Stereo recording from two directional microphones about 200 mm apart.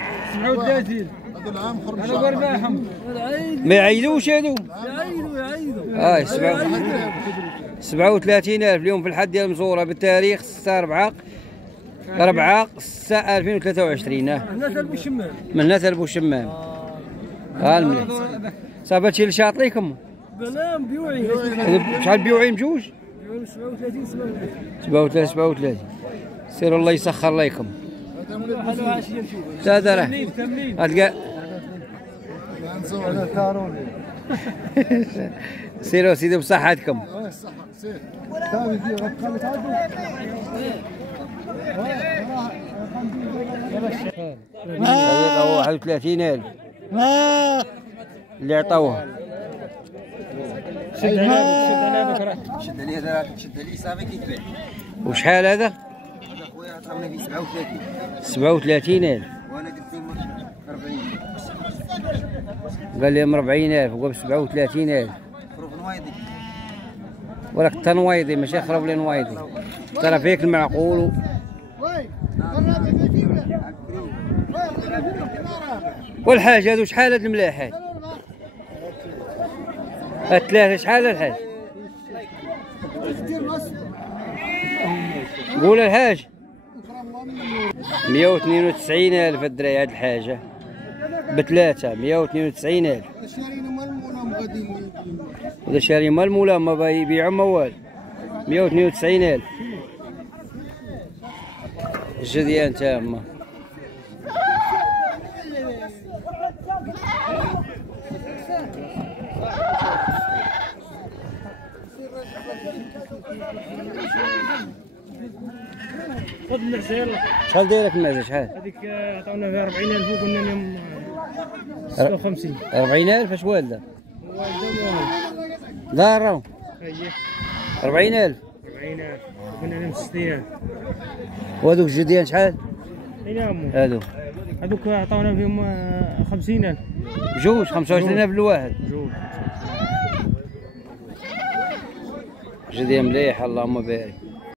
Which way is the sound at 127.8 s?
15° right (ahead or behind).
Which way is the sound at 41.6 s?
55° right (ahead or behind).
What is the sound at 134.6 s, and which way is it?
Speech, 45° right (ahead or behind).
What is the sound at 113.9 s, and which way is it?
Chatter, 55° right (ahead or behind).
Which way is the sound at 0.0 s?
15° left (ahead or behind).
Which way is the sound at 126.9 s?
45° right (ahead or behind).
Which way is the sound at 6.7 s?
20° left (ahead or behind).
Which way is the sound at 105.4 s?
60° left (ahead or behind).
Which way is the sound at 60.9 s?
45° right (ahead or behind).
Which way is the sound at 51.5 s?
45° right (ahead or behind).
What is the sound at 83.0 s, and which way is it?
Speech, 30° left (ahead or behind).